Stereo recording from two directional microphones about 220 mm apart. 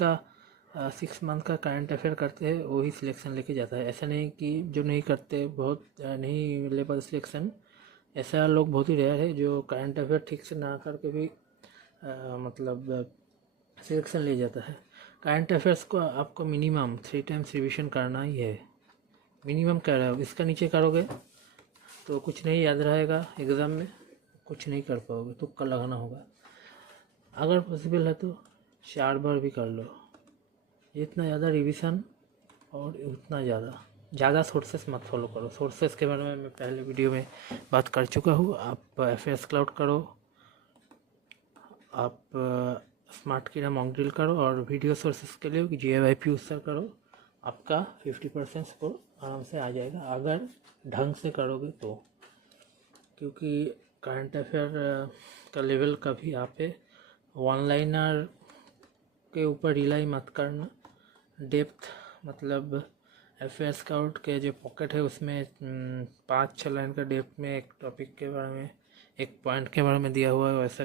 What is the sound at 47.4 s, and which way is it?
Speech, 40° right (ahead or behind).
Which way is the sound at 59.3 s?
50° right (ahead or behind).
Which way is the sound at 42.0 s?
55° right (ahead or behind).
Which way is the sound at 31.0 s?
50° right (ahead or behind).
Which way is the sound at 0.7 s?
45° right (ahead or behind).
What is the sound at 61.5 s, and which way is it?
Speech, 50° right (ahead or behind).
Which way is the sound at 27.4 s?
50° right (ahead or behind).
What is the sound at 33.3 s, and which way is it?
Speech, 50° right (ahead or behind).